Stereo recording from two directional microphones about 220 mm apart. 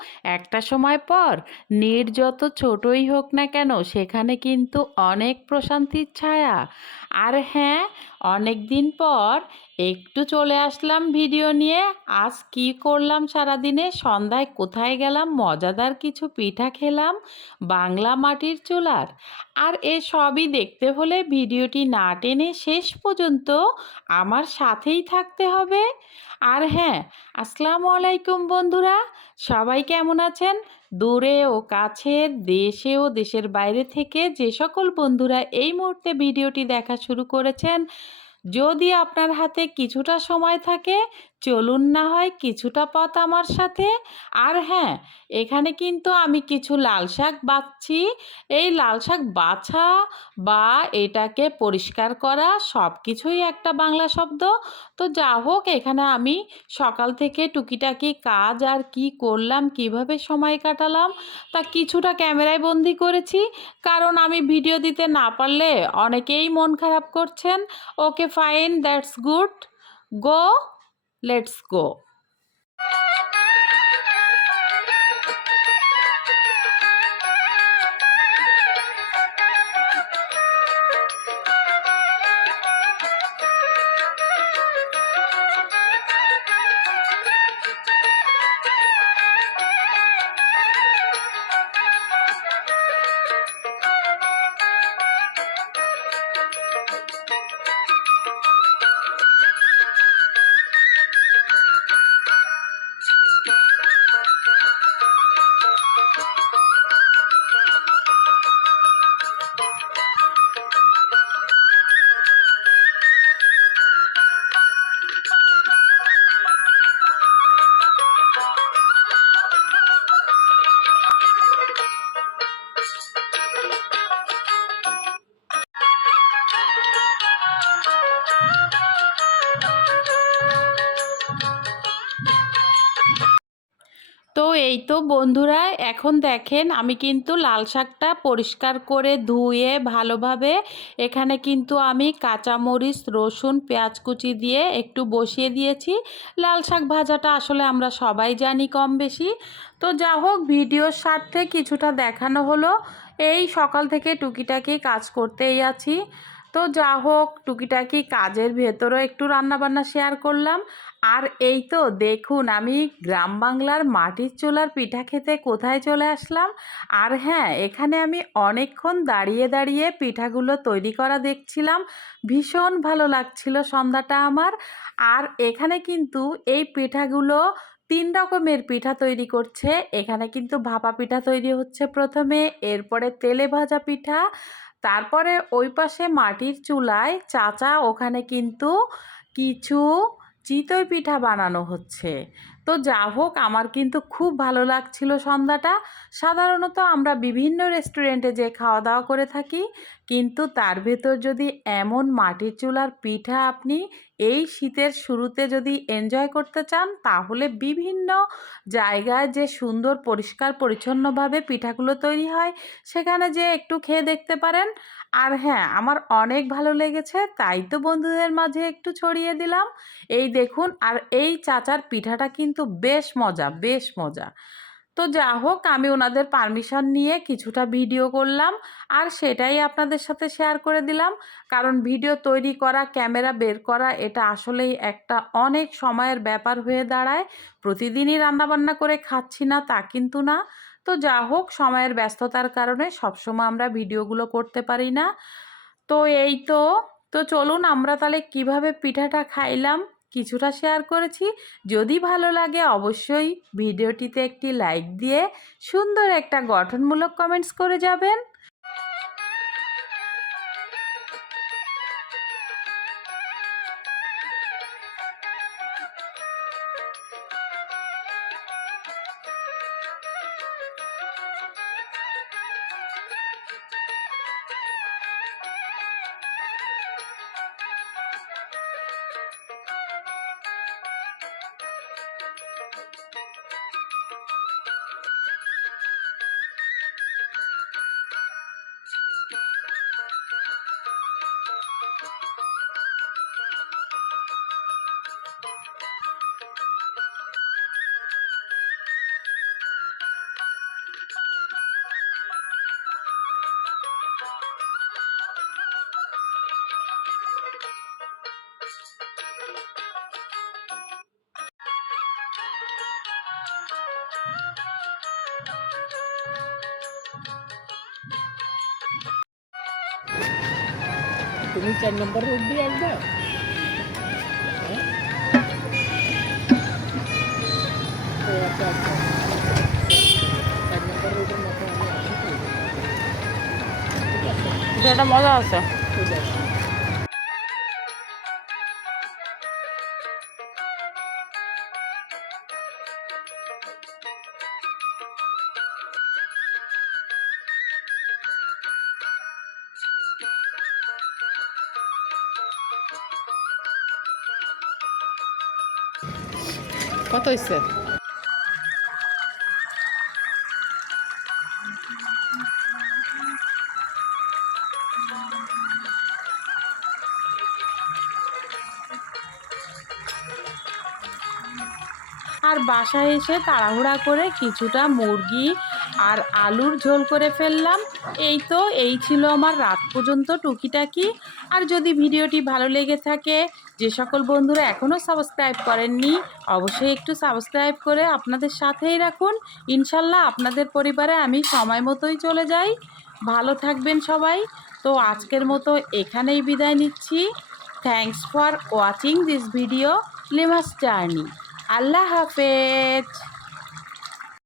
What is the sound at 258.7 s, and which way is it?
Music, 25° left (ahead or behind).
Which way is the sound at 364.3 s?
50° left (ahead or behind).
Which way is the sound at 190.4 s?
15° left (ahead or behind).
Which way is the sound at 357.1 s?
30° left (ahead or behind).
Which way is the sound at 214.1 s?
20° left (ahead or behind).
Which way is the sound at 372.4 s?
25° left (ahead or behind).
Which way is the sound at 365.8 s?
20° left (ahead or behind).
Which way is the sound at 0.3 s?
40° left (ahead or behind).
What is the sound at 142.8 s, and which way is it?
A woman's voice, 25° left (ahead or behind).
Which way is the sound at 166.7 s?
20° left (ahead or behind).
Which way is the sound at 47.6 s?
25° left (ahead or behind).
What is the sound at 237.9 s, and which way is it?
Speech, 20° left (ahead or behind).